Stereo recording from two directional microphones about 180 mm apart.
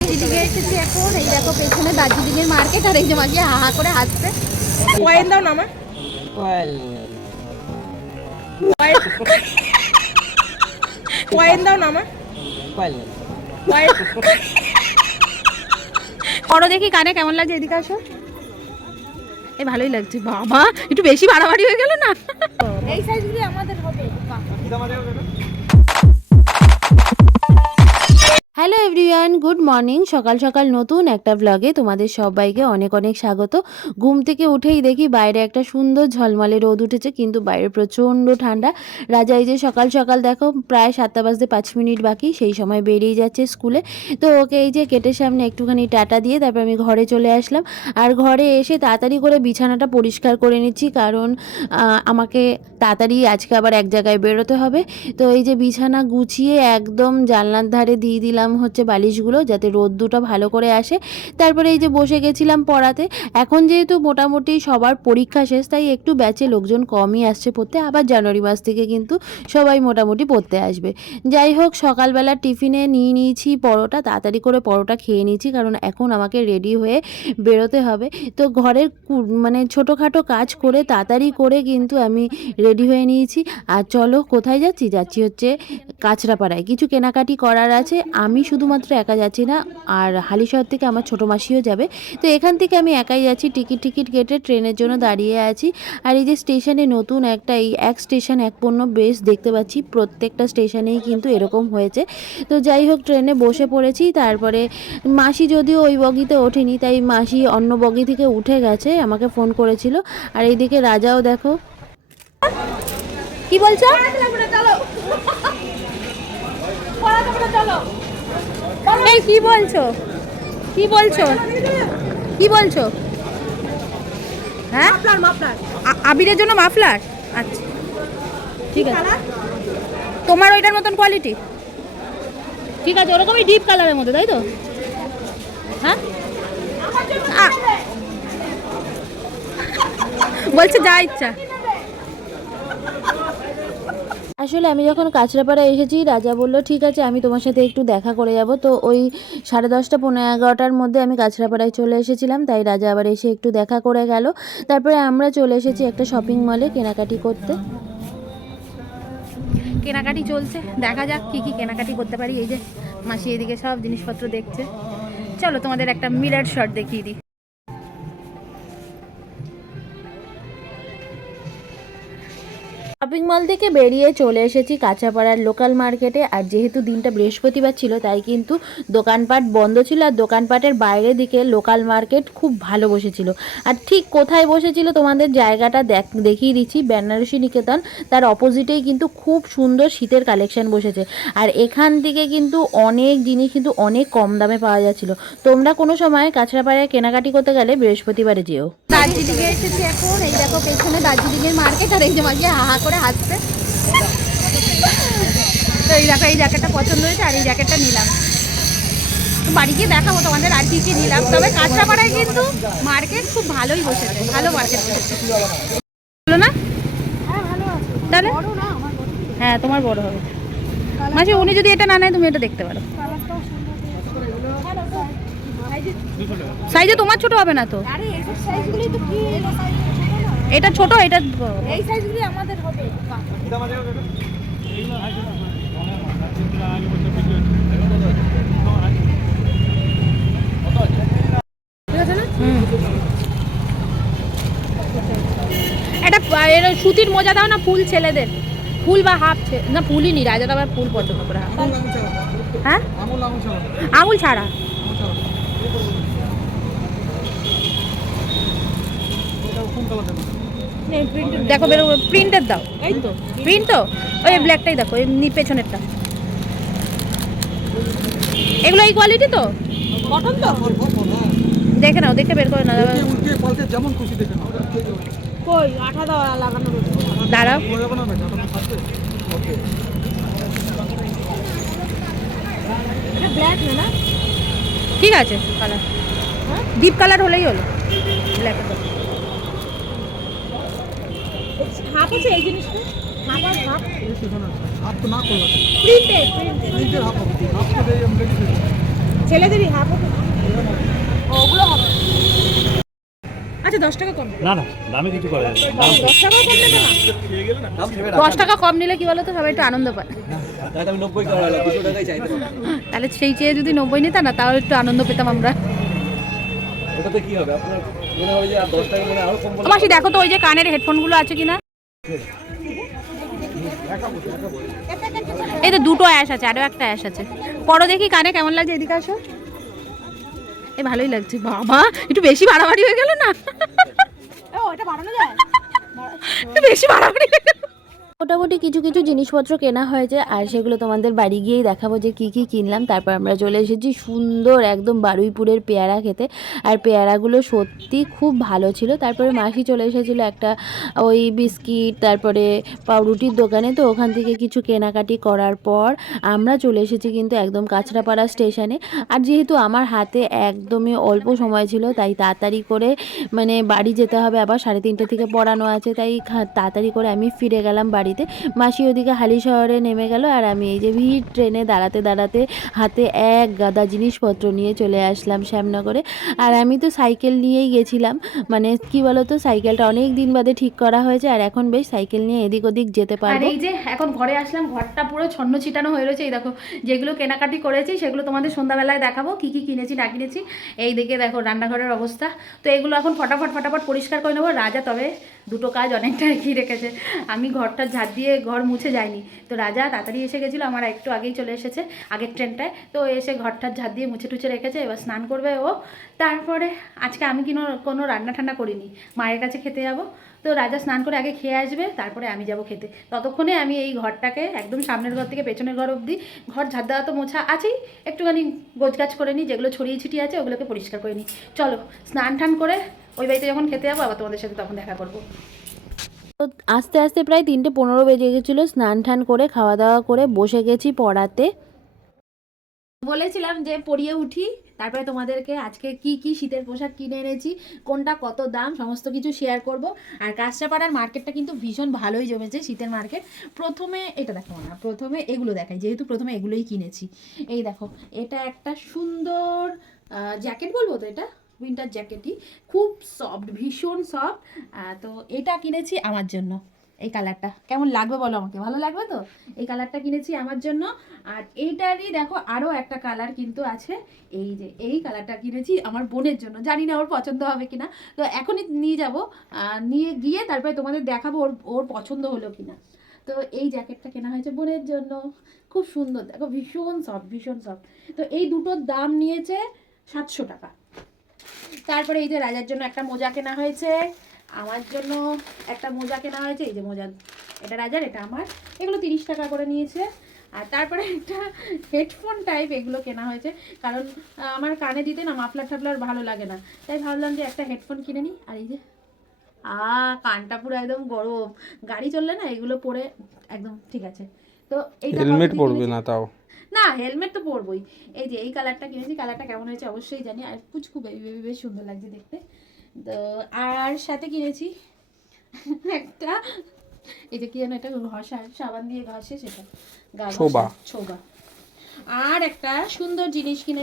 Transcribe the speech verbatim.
এদিকে এসেছি এখন, এই দেখো পেছনে দার্জিলিং এর মার্কেট, আর এই যে মাঝে হা হা করে হাসছে। কয়েন দাও না আমার, কয়েন দাও না আমার, করো দেখি কানে কেমন লাগছে। এদিকে আসো, এই ভালোই লাগছে। বাবা একটু বেশি বাড়াবাড়ি হয়ে গেল না? এই সাইজগুলো আমাদের হবে। Hello everyone, good morning. সকাল সকাল নতুন একটা ব্লগে তোমাদের সবাইকে অনেক অনেক স্বাগত। ঘুম থেকে উঠেই দেখি বাইরে একটা সুন্দর ঝলমলে রোদ উঠেছে, কিন্তু বাইরে প্রচণ্ড ঠান্ডা। রাজা এই যে সকাল সকাল দেখো প্রায় সাতটা বাজতে পাঁচ মিনিট বাকি, সেই সময় বেরিয়ে যাচ্ছে স্কুলে। তো ওকে এই যে গেটের সামনে একটুখানি টাটা দিয়ে তারপর আমি ঘরে চলে আসলাম। আর ঘরে এসে তাড়াতাড়ি করে বিছানাটা পরিষ্কার করে নিচ্ছি, কারণ আমাকে তাড়াতাড়ি আজকে আবার এক জায়গায় বেরোতে হবে। তো এই যে বিছানা গুছিয়ে একদম জানলার ধারে দিয়ে দিলাম হচ্ছে বালিশগুলো, যাতে রোদ্দুটা ভালো করে আসে। তারপরে এই যে বসে গেছিলাম পড়াতে। এখন যেহেতু মোটামুটি সবার পরীক্ষা শেষ, তাই একটু ব্যাচে লোকজন কমই আসছে পড়তে। আবার জানুয়ারি মাস থেকে কিন্তু সবাই মোটামুটি পড়তে আসবে। যাই হোক, সকালবেলা টিফিনে নিয়ে নিয়েছি পরোটা, তাড়াতাড়ি করে পরোটা খেয়ে নিয়েছি, কারণ এখন আমাকে রেডি হয়ে বেরোতে হবে। তো ঘরের মানে ছোটোখাটো কাজ করে তাড়াতাড়ি করে কিন্তু আমি রেডি হয়ে নিয়েছি। আর চলো কোথায় যাচ্ছি, যাচ্ছি হচ্ছে কাঁচরাপাড়ায়, কিছু কেনাকাটি করার আছে। আমি শুধুমাত্র একা যাচ্ছি না, আর হালিশহর থেকে আমার ছোটো মাসিও যাবে। তো এখান থেকে আমি একাই যাচ্ছি, টিকিট টিকিট কেটে ট্রেনের জন্য দাঁড়িয়ে আছি। আর এই যে স্টেশনে নতুন একটা এই এক স্টেশন এক পণ্য বেশ দেখতে পাচ্ছি, প্রত্যেকটা স্টেশনেই কিন্তু এরকম হয়েছে। তো যাই হোক, ট্রেনে বসে পড়েছি। তারপরে মাসি যদিও ওই বগিতে ওঠেনি, তাই মাসি অন্য বগি থেকে উঠে গেছে, আমাকে ফোন করেছিল। আর এইদিকে রাজাও দেখো কি বলছো, এই কি বলছো কি বলছো কি বলছো হ্যাঁ, আবিরের জন্য মাফলার। আচ্ছা ঠিক আছে, তোমার ওইটার মতন কোয়ালিটি ঠিক আছে, ওরকমই ডিপ কালারের মধ্যে, তাই তো? হ্যাঁ বলছে যা ইচ্ছা। আসলে আমি যখন কাঁচরাপাড়া এসেছি, রাজা বলল ঠিক আছে আমি তোমার সাথে একটু দেখা করে যাব। তো ওই সাড়ে দশটা পনেরো এগারোটার মধ্যে আমি কাঁচরাপাড়ায় চলে এসেছিলাম, তাই রাজা আবার এসে একটু দেখা করে গেল। তারপরে আমরা চলে এসেছি একটা শপিং মলে কেনাকাটি করতে। কেনাকাটি চলছে, দেখা যাক কী কী কেনাকাটি করতে পারি। এই যে মাসি এদিকে সব জিনিসপত্র দেখছে। চলো তোমাদের একটা মিরর শট দেখিয়ে দিই। শপিং মল থেকে বেরিয়ে চলে এসেছি কাঁচরাপাড়ার লোকাল মার্কেটে। আর যেহেতু দিনটা বৃহস্পতিবার ছিল, তাই কিন্তু দোকানপাট বন্ধ ছিল। আর দোকানপাটের বাইরের দিকে লোকাল মার্কেট খুব ভালো বসেছিল। আর ঠিক কোথায় বসেছিল তোমাদের জায়গাটা দেখিয়ে দিচ্ছি, বেনারসি নিকেতন, তার অপোজিটেই কিন্তু খুব সুন্দর শীতের কালেকশন বসেছে। আর এখান থেকে কিন্তু অনেক জিনিস কিন্তু অনেক কম দামে পাওয়া যাচ্ছিল। তোমরা কোনো সময় কাঁচরাপাড়ায় কেনাকাটি করতে গেলে বৃহস্পতিবারে যেও। দার্জিলিংয়ে এসেছি এখন, এই দেখো পেছনে দার্জিলিংয়ের মার্কেট, আর এই যে মাঝে হা হা করে হাসছে। তো এই দেখো এই জ্যাকেটটা পছন্দ হয়েছে, আর এই জ্যাকেটটা নিলাম। বাড়ি গিয়ে দেখাবো তোমাদের আর কি কি নিলাম। তবে কাঁচরাপাড়ায় কিন্তু মার্কেট খুব ভালোই বসেছে, ভালো মার্কেট বসেছে। ভালো না? হ্যাঁ ভালো আছে। তাহলে হ্যাঁ তোমার বড় হবে। মাসি উনি যদি এটা না নেয় তুমি এটা দেখতে পারো। সাইজে তোমার ছোট হবে না তো? আরে এই সাইজগুলি তো কি, এটা ছোট, এটা এই সাইজগুলি আমাদের হবে। ঠিক আছে না? হুম, এটা এর সুতির মোজা দাও না, ফুল ছেলেদের, ফুল বা হাফ না, ফুলই নি, রাজা তো আবার ফুল পছন্দ করে। হ্যাঁ আঙুল ছাড়া। দেখো বেরো, প্রিন্টের দাও। এই তো প্রিন্ট, তো ওই ব্ল্যাকটাই দেখো, এমনি পেছনেরটা। এগুলো এই কোয়ালিটি তো, কটন তো, দেখে নাও, দেখে বের করে নাও। যেমন খুশি দেখে নাও। কই আঠা দাও লাগানো রয়েছে দাঁড়াও ওকে এটা ব্ল্যাক না ঠিক আছে কালার হ্যাঁ ডিপ কালার হলেই হলো ব্ল্যাক হাফ আছে এই জিনিসটা হাফ আর হাফ এই শোনা হাফ তো না করলা প্রিন্টেড প্রিন্টেড প্রিন্টেড হাফ হবে হাফ তো দেই আমরা দেখি ছেলেদেরই হাফ হবে ওগুলো হবে আচ্ছা দশ টাকা কম না না দামে কিছু করে না দশ টাকা কম নেবে না খেয়ে গেলে না দাম খেবে না দশ টাকা কম নিলে কি বলো তো সবাই একটু আনন্দ পায় তাহলে আমি নব্বই টাকা লাগবে দুশো টাকাই চাইতে তাহলে সেই চেয়ে যদি নব্বই নিতা না তাহলে একটু আনন্দ পেতাম আমরা ওটাতে কি হবে আপনার মনে হয় যে আর দশ টাকা মানে আরো কম বলে মাসি দেখো তো ওই যে কানের হেডফোনগুলো আছে কিনা এই তো দুটো অ্যাশ আছে আরো একটা অ্যাশ আছে পরো দেখি কানে কেমন লাগছে এদিকে আসো এ ভালোই লাগছে বাবা একটু বেশি বাড়াবাড়ি হয়ে গেল না ও এটা বাড়ানো যায় একটু বেশি বাড়াবাড়ি হয়ে গেল মোটামুটি কিছু কিছু জিনিসপত্র কেনা হয়েছে আর সেগুলো তোমাদের বাড়ি গিয়েই দেখাবো যে কী কী কিনলাম। তারপর আমরা চলে এসেছি সুন্দর একদম বারুইপুরের পেয়ারা খেতে আর পেয়ারাগুলো সত্যি খুব ভালো ছিল। তারপরে মাসি চলে এসেছিলো একটা ওই বিস্কিট তারপরে পাউরুটির দোকানে, তো ওখান থেকে কিছু কেনাকাটি করার পর আমরা চলে এসেছি কিন্তু একদম কাঁচরাপাড়া স্টেশনে। আর যেহেতু আমার হাতে একদমই অল্প সময় ছিল তাই তাড়াতাড়ি করে মানে বাড়ি যেতে হবে, আবার সাড়ে তিনটে থেকে পড়ানো আছে, তাই তাড়াতাড়ি করে আমি ফিরে গেলাম বাড়ি। মাসি ওদিকে হালি শহরে নেমে গেল আর আমি এই যে ভিড় ট্রেনে দাঁড়াতে দাঁড়াতে হাতে এক গাদা জিনিসপত্র নিয়ে চলে আসলাম শ্যামনগরে। আর আমি তো সাইকেল নিয়েই গেছিলাম, মানে কি বলতো সাইকেলটা অনেক দিন বাদে ঠিক করা হয়েছে আর এখন বেশ সাইকেল নিয়ে এদিক ওদিক যেতে পারবো। আর এই যে এখন ঘরে আসলাম, ঘরটা পুরো ছন্ন ছিটানো হয়ে রয়েছে। এই দেখো যেগুলো কেনাকাটি করেছি সেগুলো তোমাদের সন্ধ্যাবেলায় দেখাবো কি কি কিনেছি না কিনেছি। এই দিকে দেখো রান্নাঘরের অবস্থা, তো এগুলো এখন ফটাফট ফটাফট পরিষ্কার করে নেবো। রাজা তবে দুটো কাজ অনেকটা এগিয়ে রেখেছে, আমি ঘরটা ঝাড় দিয়ে ঘর মুছে যায়নি, তো রাজা তাড়াতাড়ি এসে গেছিলো, আমার একটু আগেই চলে এসেছে আগের ট্রেনটায়, তো এসে ঘরটার ঝাড় দিয়ে মুছে টুছে রেখেছে, এবার স্নান করবে ও। তারপরে আজকে আমি কিনো কোনো রান্না ঠান্না করিনি, মায়ের কাছে খেতে যাবো, তো রাজা স্নান করে আগে খেয়ে আসবে তারপরে আমি যাব খেতে। ততক্ষণে আমি এই ঘরটাকে একদম সামনের ঘর থেকে পেছনের ঘর অবধি ঘর ঝাড় দেওয়া তো মোছা আছেই, একটুখানি গোছগাছ করে নিই, যেগুলো ছড়িয়ে ছিটিয়ে আছে ওগুলোকে পরিষ্কার করে নিই। চলো স্নান টান করে ওই বাড়িতে যখন খেতে যাবো আবার তোমাদের সাথে তখন দেখা করবো। তো আস্তে আস্তে প্রায় তিনটে পনেরো বেজে গেছিলো, স্নান টান করে খাওয়া দাওয়া করে বসে গেছি পড়াতে। বলেছিলাম যে পড়িয়ে উঠি তারপরে তোমাদেরকে আজকে কি কি শীতের পোশাক কিনে এনেছি, কোনটা কত দাম সমস্ত কিছু শেয়ার করব। আর কাঁচরাপাড়ার মার্কেটটা কিন্তু ভীষণ ভালোই জমেছে শীতের মার্কেট। প্রথমে এটা দেখো না, প্রথমে এগুলো দেখাই, যেহেতু প্রথমে এগুলোই কিনেছি। এই দেখো এটা একটা সুন্দর জ্যাকেট বলবো তো, এটা উইন্টার জ্যাকেটই, খুব সফট ভীষণ সফট। তো এটা কিনেছি আমার জন্য, এই কালারটা কেমন লাগবে বলো আমাকে, ভালো লাগবে তো? এই কালারটা কিনেছি আমার জন্য। আর এইটারই দেখো আরও একটা কালার কিন্তু আছে, এই যে এই কালারটা কিনেছি আমার বোনের জন্য, জানি না ওর পছন্দ হবে কিনা, তো এখনই নিয়ে যাব, নিয়ে গিয়ে তারপরে তোমাদের দেখাবো ওর ওর পছন্দ হলো কিনা। তো এই জ্যাকেটটা কেনা হয়েছে বোনের জন্য, খুব সুন্দর দেখো, ভীষণ সফট ভীষণ সফট। তো এই দুটোর দাম নিয়েছে সাতশো টাকা। তারপরে এই যে রাজার জন্য একটা মোজা কেনা হয়েছে, আমার জন্য একটা মোজা কেনা হয়েছে, এই যে মোজা, এটা রাজার এটা আমার, এগুলো তিরিশ টাকা করে নিয়েছে। আর তারপরে একটা হেডফোন টাইপ এগুলো কেনা হয়েছে, কারণ আমার কানে দিতে না মাফলার টাফলার ভালো লাগে না, তাই ভাবলাম যে একটা হেডফোন কিনে নিই। আর এই যে আ কানটা পুরো একদম গরম, গাড়ি চললে না এগুলো পরে একদম ঠিক আছে। তো এইটা হেলমেট পরবে না তাও না, হেলমেট তো পরবই। এই যে এই কালারটা কিনেছি, কালারটা কেমন হয়েছে অবশ্যই জানি, আর কুচকু বেবি বেবি বেশ সুন্দর লাগছে দেখতে। তো আর সাথে কিনেছি একটা এই যে কি যেন এটা ঘষা সাবান দিয়ে ঘষে সেটা, ছোবা ছোবা। আর একটা সুন্দর জিনিস কিনে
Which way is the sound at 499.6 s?
15° left (ahead or behind).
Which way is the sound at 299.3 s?
45° right (ahead or behind).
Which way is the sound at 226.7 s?
Centre (ahead or behind).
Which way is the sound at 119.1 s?
20° left (ahead or behind).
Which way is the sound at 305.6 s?
60° left (ahead or behind).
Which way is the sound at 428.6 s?
30° right (ahead or behind).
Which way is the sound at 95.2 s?
45° right (ahead or behind).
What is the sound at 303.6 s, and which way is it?
Speech, 70° left (ahead or behind).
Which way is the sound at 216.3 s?
5° left (ahead or behind).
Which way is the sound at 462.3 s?
20° left (ahead or behind).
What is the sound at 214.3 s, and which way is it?
Speech, centre (ahead or behind).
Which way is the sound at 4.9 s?
70° left (ahead or behind).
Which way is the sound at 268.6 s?
15° left (ahead or behind).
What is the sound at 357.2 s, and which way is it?
A woman's voice, 35° right (ahead or behind).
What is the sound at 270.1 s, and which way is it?
Speech, 30° right (ahead or behind).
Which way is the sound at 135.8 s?
30° left (ahead or behind).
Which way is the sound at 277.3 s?
5° left (ahead or behind).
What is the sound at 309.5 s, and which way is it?
Speech, 15° left (ahead or behind).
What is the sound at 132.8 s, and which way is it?
Speech, 30° left (ahead or behind).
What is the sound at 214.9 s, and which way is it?
Speech, 70° left (ahead or behind).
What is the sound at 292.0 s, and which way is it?
Speech, 50° right (ahead or behind).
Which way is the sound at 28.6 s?
45° right (ahead or behind).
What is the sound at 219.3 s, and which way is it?
Speech, 15° left (ahead or behind).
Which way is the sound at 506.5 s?
15° left (ahead or behind).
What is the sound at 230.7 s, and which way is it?
Speech, 30° left (ahead or behind).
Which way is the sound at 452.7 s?
20° left (ahead or behind).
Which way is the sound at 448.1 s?
25° left (ahead or behind).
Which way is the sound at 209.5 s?
5° left (ahead or behind).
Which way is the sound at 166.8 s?
10° left (ahead or behind).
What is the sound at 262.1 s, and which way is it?
Speech, 10° left (ahead or behind).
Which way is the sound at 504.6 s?
15° left (ahead or behind).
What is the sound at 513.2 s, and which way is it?
Speech, 35° left (ahead or behind).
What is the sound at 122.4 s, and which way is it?
Speech, 15° left (ahead or behind).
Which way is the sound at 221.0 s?
15° left (ahead or behind).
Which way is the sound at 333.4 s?
5° left (ahead or behind).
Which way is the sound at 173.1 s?
25° right (ahead or behind).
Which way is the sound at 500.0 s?
15° left (ahead or behind).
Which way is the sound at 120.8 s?
35° left (ahead or behind).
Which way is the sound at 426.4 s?
35° right (ahead or behind).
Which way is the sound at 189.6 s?
30° right (ahead or behind).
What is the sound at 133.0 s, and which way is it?
Speech, 45° left (ahead or behind).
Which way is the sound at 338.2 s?
25° right (ahead or behind).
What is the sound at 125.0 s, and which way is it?
Speech, 55° right (ahead or behind).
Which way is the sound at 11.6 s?
75° left (ahead or behind).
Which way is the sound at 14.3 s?
60° left (ahead or behind).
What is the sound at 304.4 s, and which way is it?
Speech, 30° right (ahead or behind).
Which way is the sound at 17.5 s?
15° left (ahead or behind).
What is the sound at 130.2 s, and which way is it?
Speech, 15° left (ahead or behind).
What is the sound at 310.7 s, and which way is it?
A man's voice, 45° right (ahead or behind).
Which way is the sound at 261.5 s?
5° left (ahead or behind).